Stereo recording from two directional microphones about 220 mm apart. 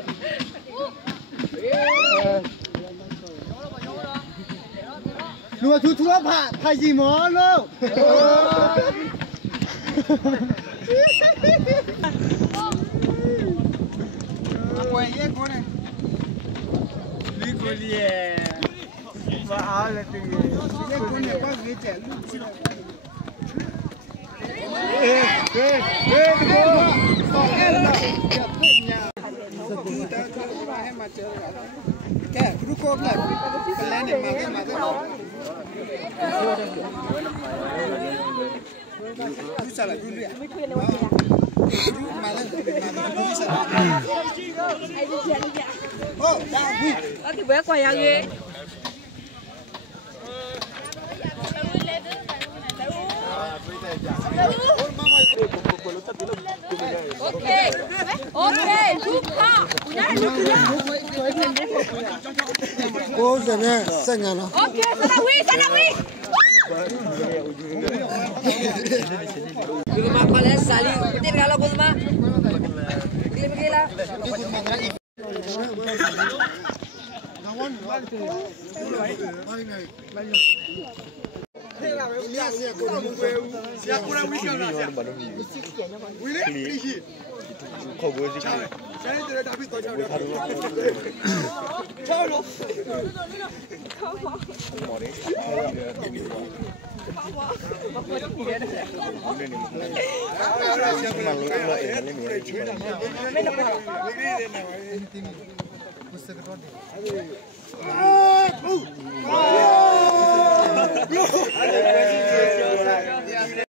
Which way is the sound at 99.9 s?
40° left (ahead or behind).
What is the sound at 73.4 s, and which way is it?
Speech, 40° right (ahead or behind).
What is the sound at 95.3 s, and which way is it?
Speech, 35° left (ahead or behind).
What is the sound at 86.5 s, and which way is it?
Speech, 40° left (ahead or behind).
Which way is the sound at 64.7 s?
40° right (ahead or behind).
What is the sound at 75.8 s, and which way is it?
Speech, 65° left (ahead or behind).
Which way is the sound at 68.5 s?
35° left (ahead or behind).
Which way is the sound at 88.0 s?
45° left (ahead or behind).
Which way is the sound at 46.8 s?
45° left (ahead or behind).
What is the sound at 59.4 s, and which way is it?
Speech, 40° right (ahead or behind).